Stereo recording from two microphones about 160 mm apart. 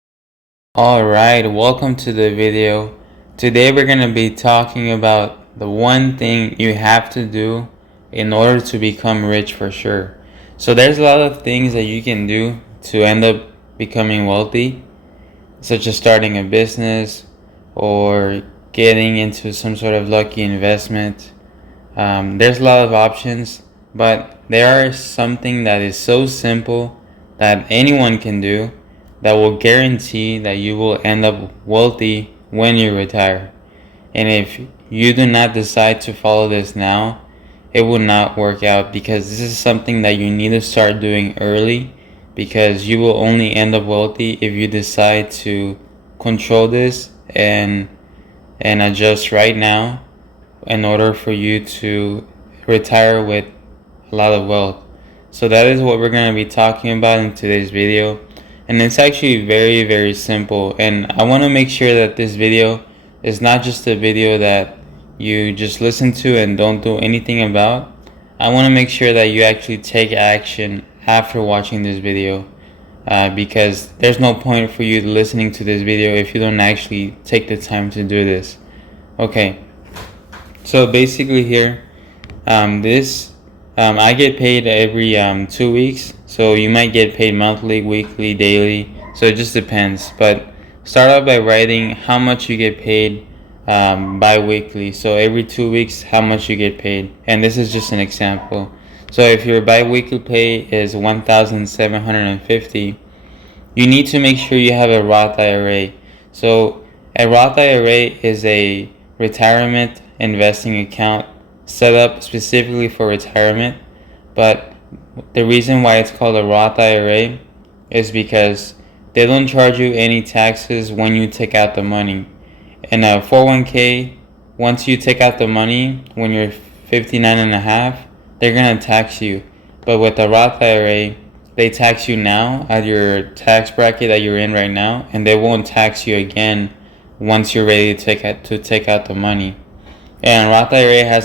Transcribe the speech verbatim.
Alright, welcome to the video. Today we're going to be talking about the one thing you have to do in order to become rich for sure. So there's a lot of things that you can do to end up becoming wealthy, such as starting a business or getting into some sort of lucky investment. Um, there's a lot of options, but there are something that is so simple that anyone can do that will guarantee that you will end up wealthy when you retire. And if you do not decide to follow this now, it will not work out, because this is something that you need to start doing early, because you will only end up wealthy if you decide to control this and and adjust right now in order for you to retire with a lot of wealth. So that is what we're going to be talking about in today's video. And it's actually very, very simple. And I want to make sure that this video is not just a video that you just listen to and don't do anything about. I want to make sure that you actually take action after watching this video. Uh, because there's no point for you listening to this video if you don't actually take the time to do this. Okay. So basically here, um, this, um, I get paid every um, two weeks. So you might get paid monthly, weekly, daily. So it just depends. But start out by writing how much you get paid um, bi-weekly. So every two weeks, how much you get paid. And this is just an example. So if your bi-weekly pay is one thousand seven hundred fifty dollars, you need to make sure you have a Roth I R A. So a Roth I R A is a retirement investing account set up specifically for retirement. But the reason why it's called a Roth I R A is because they don't charge you any taxes when you take out the money. In a four oh one k, once you take out the money when you're fifty-nine and a half, they're going to tax you. But with the Roth I R A, they tax you now at your tax bracket that you're in right now, and they won't tax you again once you're ready to take out, to take out the money. And Roth I R A has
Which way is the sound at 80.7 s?
50° right (ahead or behind).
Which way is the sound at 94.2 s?
45° right (ahead or behind).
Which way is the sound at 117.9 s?
45° right (ahead or behind).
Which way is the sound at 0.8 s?
45° right (ahead or behind).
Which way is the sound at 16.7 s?
45° right (ahead or behind).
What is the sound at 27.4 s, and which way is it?
Speech, 50° right (ahead or behind).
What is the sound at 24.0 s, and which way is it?
Speech, 50° right (ahead or behind).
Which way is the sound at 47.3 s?
55° right (ahead or behind).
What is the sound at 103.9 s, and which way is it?
Speech, 45° right (ahead or behind).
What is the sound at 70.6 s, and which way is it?
Speech, 50° right (ahead or behind).